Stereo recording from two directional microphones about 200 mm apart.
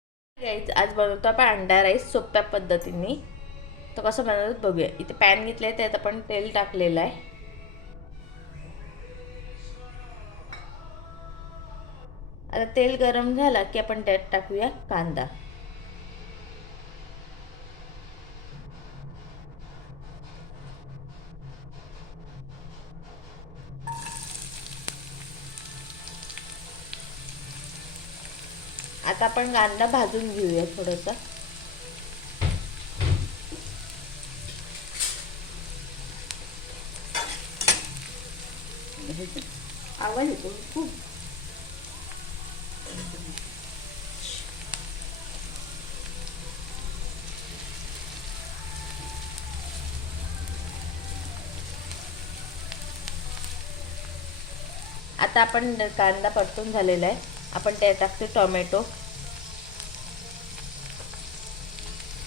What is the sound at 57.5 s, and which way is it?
Frying, 30° left (ahead or behind).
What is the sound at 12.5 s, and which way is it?
A woman's voice, 40° left (ahead or behind).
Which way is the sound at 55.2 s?
20° left (ahead or behind).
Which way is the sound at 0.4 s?
30° left (ahead or behind).